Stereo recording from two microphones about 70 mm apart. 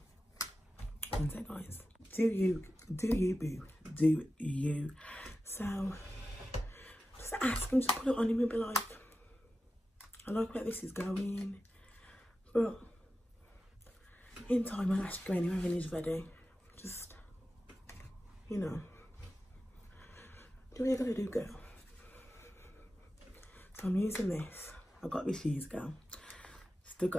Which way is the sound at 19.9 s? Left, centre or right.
Left.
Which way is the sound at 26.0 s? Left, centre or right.
Centre.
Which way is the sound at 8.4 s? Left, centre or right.
Left.